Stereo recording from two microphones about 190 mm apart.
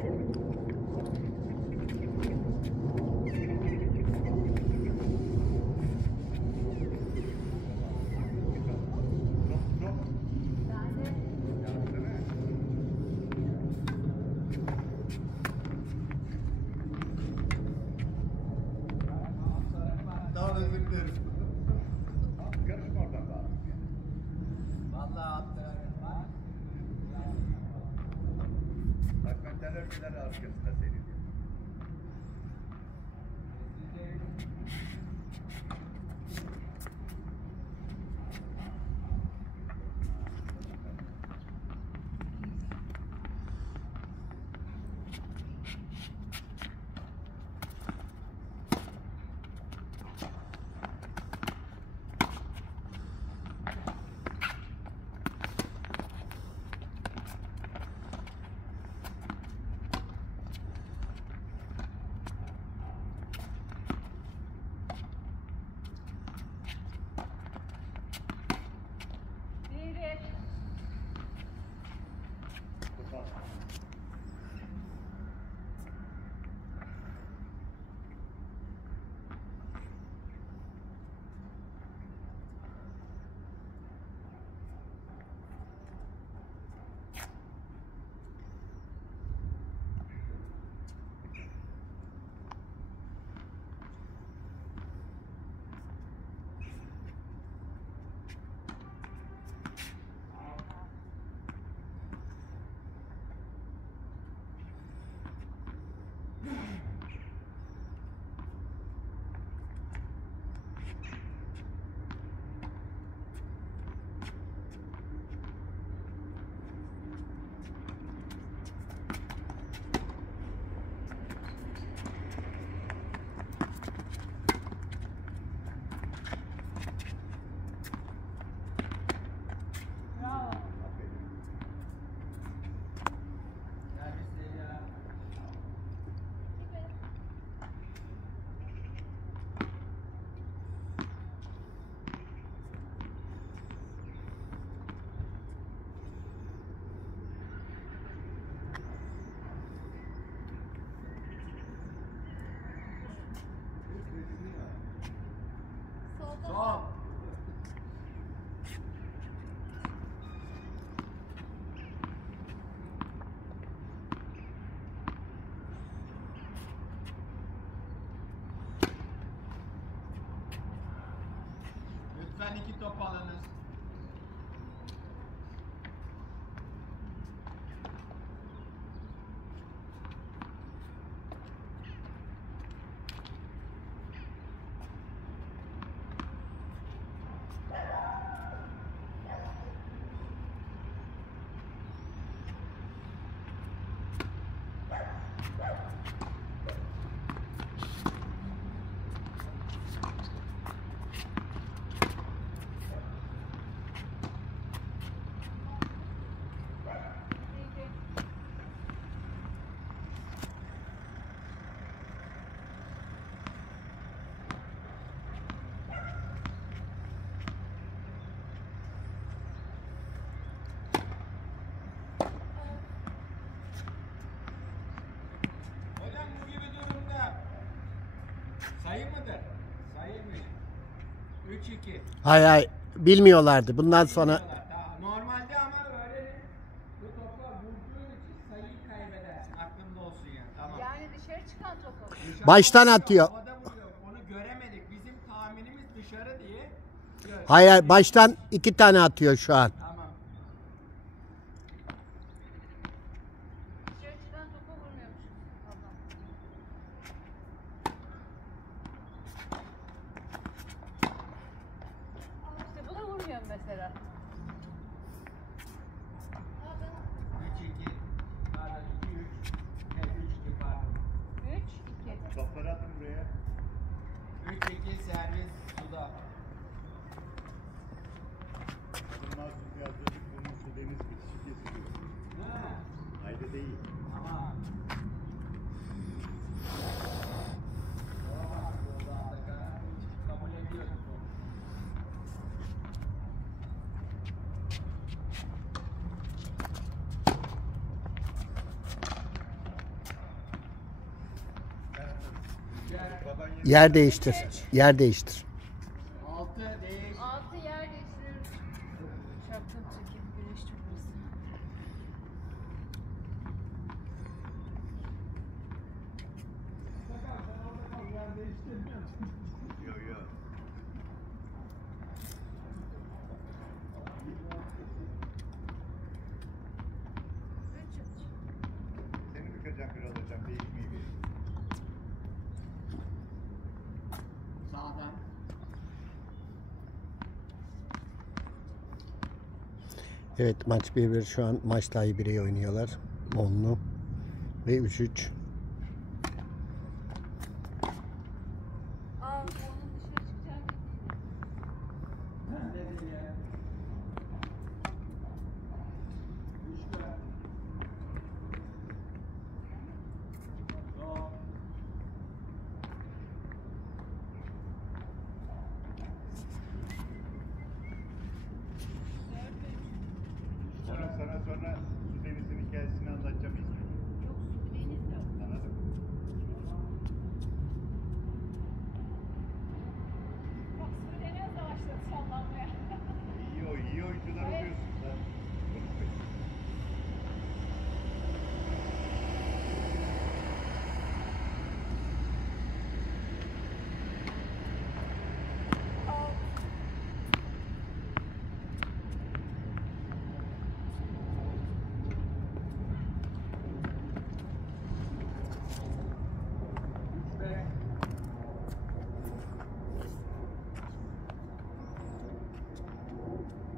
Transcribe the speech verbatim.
Arkasında seyrediyor. Sol. Lütfen iki top alınız. Hocam bu gibi durumda sayı mıdır? Sayı mı? üç iki. Hay hay bilmiyorlardı. Bundan sonra normalde ama öyle bu topla vurduğun için sayıyı kaybedersin. Aklında olsun yani. Tamam. Yani dışarı çıkan topu. Dışarı baştan atıyor. Havada vuruyor. Onu göremedik. Bizim tahminimiz dışarı diye. Hayır hayır baştan iki tane atıyor şu an. Tamam. Dışarı çıkan topu vurmuyormuş. Tamam. Mesela. üç iki. Pardon iki üç. Evet üç iki pardon. üç iki. Topları atın buraya. üç iki servis suda. Bunlar su yazdırdık. Bunun su deniz bitişik yazıyor. Ha. Haydi değil. Ama. Kabul ediyoruz. Yer değiştir. Yer değiştir. Altı değiş. Altı yer değiştiriyoruz. Şapkam çekip güneştim burası. Bakar sen orada kal yer değiştirmiyorsun. Yok yok. Seni mi kıracağım kral hocam? Değişmeyi bir. Evet maç bir bir şu an maç dahi birey oynuyorlar. Onlu ve üç üç. Sana sonra su denizinin hikayesini anlatacağım. Yok su deniz yok. Anladım. Bak su deniz de başladı sallanmaya. İyi o, iyi oyuncular evet. Oluyorsun sen.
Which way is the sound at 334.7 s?
25° left (ahead or behind).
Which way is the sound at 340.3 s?
20° left (ahead or behind).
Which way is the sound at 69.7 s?
5° right (ahead or behind).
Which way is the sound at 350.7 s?
20° left (ahead or behind).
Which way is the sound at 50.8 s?
Centre (ahead or behind).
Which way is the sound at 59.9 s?
5° right (ahead or behind).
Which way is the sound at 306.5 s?
25° left (ahead or behind).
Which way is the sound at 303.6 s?
15° left (ahead or behind).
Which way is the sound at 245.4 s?
90° left.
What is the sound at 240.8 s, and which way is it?
Vehicle, 15° right (ahead or behind).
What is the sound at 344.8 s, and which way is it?
Speech, 20° left (ahead or behind).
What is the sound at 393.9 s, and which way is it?
Vehicle, 50° right (ahead or behind).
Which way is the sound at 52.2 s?
10° right (ahead or behind).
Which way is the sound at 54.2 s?
5° right (ahead or behind).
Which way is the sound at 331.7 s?
Centre (ahead or behind).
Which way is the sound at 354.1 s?
5° right (ahead or behind).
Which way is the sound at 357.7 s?
50° right (ahead or behind).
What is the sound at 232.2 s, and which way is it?
A man's voice, 15° left (ahead or behind).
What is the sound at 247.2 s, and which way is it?
A man's voice, 15° left (ahead or behind).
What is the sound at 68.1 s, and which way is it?
Basketball bounce, centre (ahead or behind).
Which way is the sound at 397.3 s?
25° left (ahead or behind).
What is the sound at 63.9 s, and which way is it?
Basketball bounce, 5° left (ahead or behind).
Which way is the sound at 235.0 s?
35° left (ahead or behind).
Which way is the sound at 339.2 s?
20° right (ahead or behind).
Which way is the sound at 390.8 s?
50° right (ahead or behind).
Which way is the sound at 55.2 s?
10° left (ahead or behind).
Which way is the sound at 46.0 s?
10° left (ahead or behind).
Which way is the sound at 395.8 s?
50° right (ahead or behind).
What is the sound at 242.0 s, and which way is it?
A man's voice, 15° left (ahead or behind).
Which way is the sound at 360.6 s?
50° right (ahead or behind).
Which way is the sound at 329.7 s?
Centre (ahead or behind).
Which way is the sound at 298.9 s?
5° right (ahead or behind).